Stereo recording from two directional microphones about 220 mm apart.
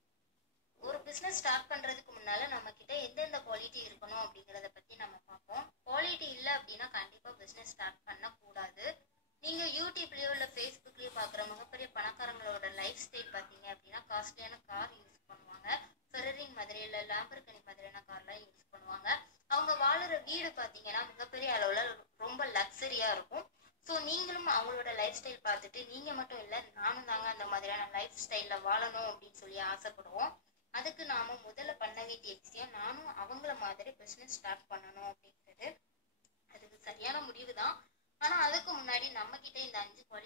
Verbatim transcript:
ஒரு business start பண்ணுறதுக்கு முன்னால் நம்மக்கிட்ட எந்தெந்த குவாலிட்டி இருக்கணும் அப்படிங்கிறத பற்றி நம்ம பார்ப்போம். குவாலிட்டி இல்லை அப்படின்னா கண்டிப்பாக பிஸ்னஸ் ஸ்டார்ட் பண்ணக்கூடாது. நீங்கள் யூடியூப்லேயோ இல்லை ஃபேஸ்புக்லேயோ பார்க்குற மிகப்பெரிய பணக்காரங்களோட லைஃப் ஸ்டைல் பார்த்தீங்க அப்படின்னா காஸ்ட்லியான கார் யூஸ் பண்ணுவாங்க. ஃபெரரி மதுரையில் லாம்பர்கினி மதுரையான கார்லாம் யூஸ் பண்ணுவாங்க. அவங்க வாழுற வீடு பார்த்தீங்கன்னா மிகப்பெரிய அளவில் ரொம்ப லக்ஸரியாக இருக்கும். ஸோ நீங்களும் அவங்களோட லைஃப் ஸ்டைல் பார்த்துட்டு நீங்கள் மட்டும் இல்லை நானும் தாங்க அந்த மாதிரியான லைஃப் ஸ்டைலில் வாழணும் அப்படின்னு சொல்லி ஆசைப்படுவோம். அதுக்கு நாம் முதல்ல பண்ண வேண்டிய விஷயம் நானும் அவங்கள மாதிரி பிஸ்னஸ் ஸ்டார்ட் பண்ணணும் அப்படின்றது. அதுக்கு சரியான முடிவு தான். ஆனால் அதுக்கு முன்னாடி நம்மக்கிட்ட இந்த அஞ்சு குவாலிட்டி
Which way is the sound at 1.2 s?
35° left (ahead or behind).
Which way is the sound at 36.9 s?
40° left (ahead or behind).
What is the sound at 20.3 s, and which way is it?
A woman's voice, 40° left (ahead or behind).